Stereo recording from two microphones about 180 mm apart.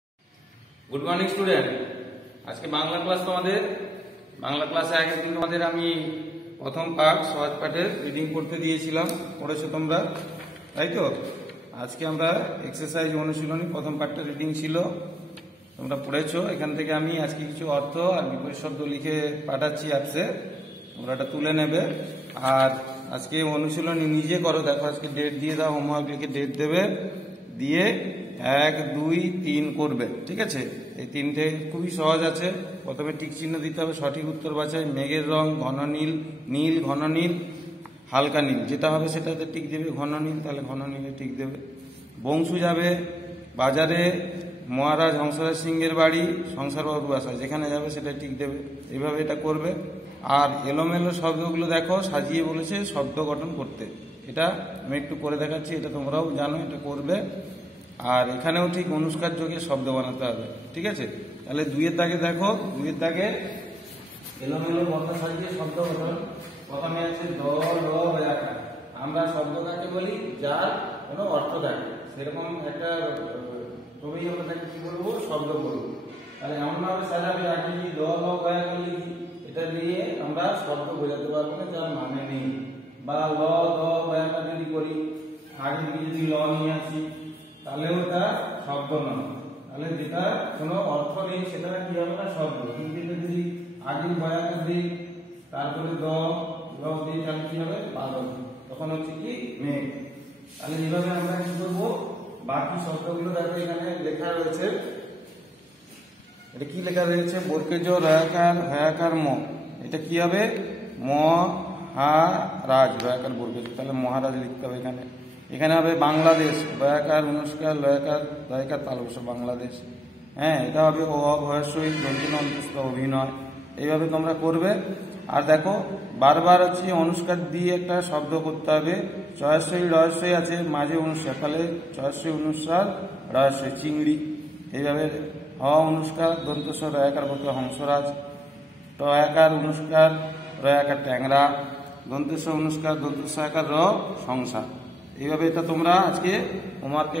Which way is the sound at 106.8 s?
20° right (ahead or behind).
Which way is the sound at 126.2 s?
10° right (ahead or behind).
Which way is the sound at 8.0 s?
20° right (ahead or behind).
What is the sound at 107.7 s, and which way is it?
Mantra, 10° right (ahead or behind).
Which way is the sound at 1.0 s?
Centre (ahead or behind).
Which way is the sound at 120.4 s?
10° right (ahead or behind).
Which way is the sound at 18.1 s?
10° right (ahead or behind).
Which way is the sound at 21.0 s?
20° right (ahead or behind).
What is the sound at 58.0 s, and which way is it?
A man's voice, 5° right (ahead or behind).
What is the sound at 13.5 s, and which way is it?
A man's voice, 15° right (ahead or behind).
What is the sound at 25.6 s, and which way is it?
A man's voice, centre (ahead or behind).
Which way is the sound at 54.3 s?
10° right (ahead or behind).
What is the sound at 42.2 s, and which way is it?
A man's voice, 10° right (ahead or behind).